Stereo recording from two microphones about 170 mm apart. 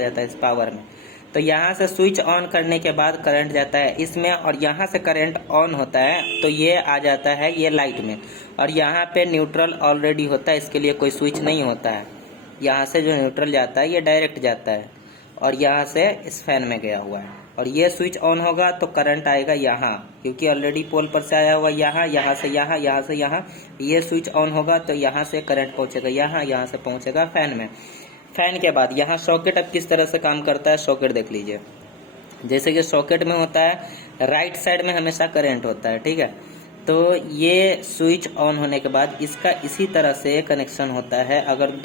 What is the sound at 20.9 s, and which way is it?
A man's voice, 55° left (ahead or behind).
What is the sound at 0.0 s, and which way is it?
Speech, 60° left (ahead or behind).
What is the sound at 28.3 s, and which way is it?
A man's voice, 50° left (ahead or behind).